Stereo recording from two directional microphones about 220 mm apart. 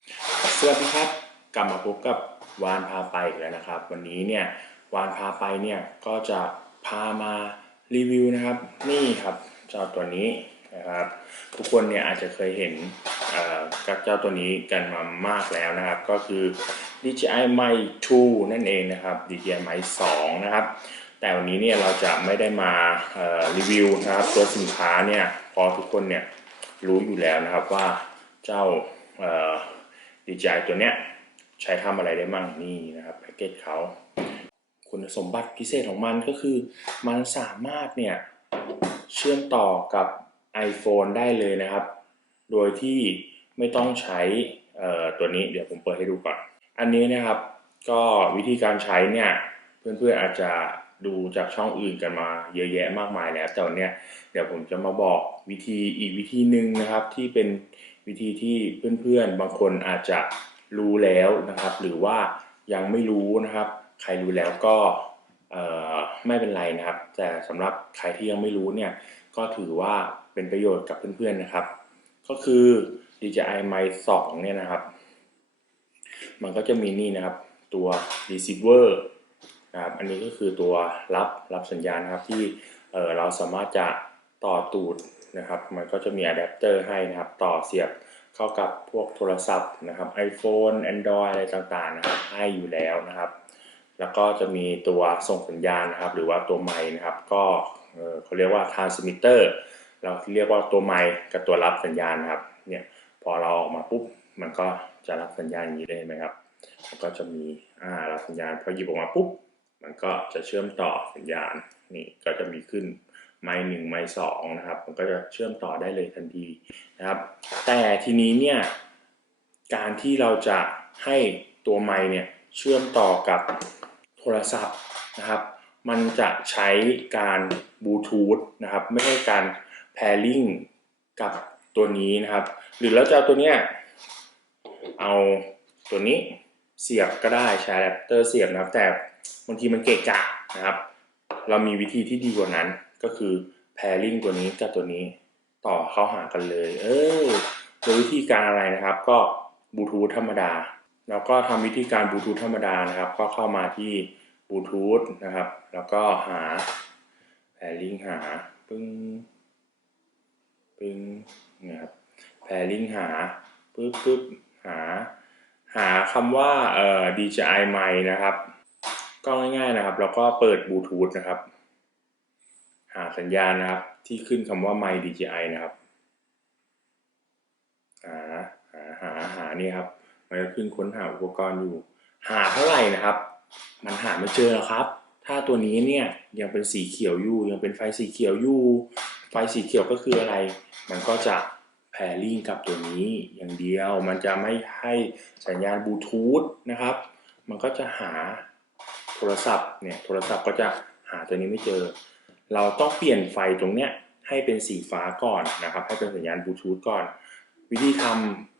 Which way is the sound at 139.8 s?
5° left (ahead or behind).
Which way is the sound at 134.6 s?
5° left (ahead or behind).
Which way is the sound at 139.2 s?
5° left (ahead or behind).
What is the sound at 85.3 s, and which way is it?
Speech, 10° left (ahead or behind).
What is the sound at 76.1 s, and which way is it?
Speech, 5° left (ahead or behind).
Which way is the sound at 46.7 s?
5° left (ahead or behind).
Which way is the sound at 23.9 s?
5° left (ahead or behind).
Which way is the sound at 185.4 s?
5° left (ahead or behind).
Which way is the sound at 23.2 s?
10° left (ahead or behind).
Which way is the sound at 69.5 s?
5° left (ahead or behind).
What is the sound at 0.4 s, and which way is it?
Speech, 10° left (ahead or behind).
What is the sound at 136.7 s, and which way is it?
Speech, 5° left (ahead or behind).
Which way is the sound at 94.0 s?
5° left (ahead or behind).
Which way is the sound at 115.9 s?
5° left (ahead or behind).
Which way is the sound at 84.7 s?
25° left (ahead or behind).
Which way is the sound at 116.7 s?
5° left (ahead or behind).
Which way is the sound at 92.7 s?
5° left (ahead or behind).